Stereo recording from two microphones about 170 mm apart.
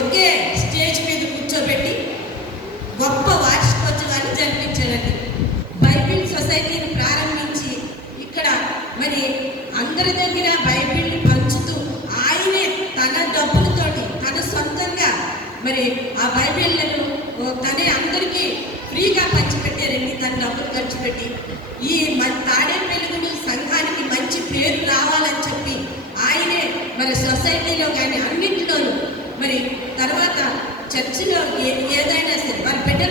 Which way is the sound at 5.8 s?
60° left (ahead or behind).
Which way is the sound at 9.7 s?
60° left (ahead or behind).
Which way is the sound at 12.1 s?
60° left (ahead or behind).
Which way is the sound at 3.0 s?
60° left (ahead or behind).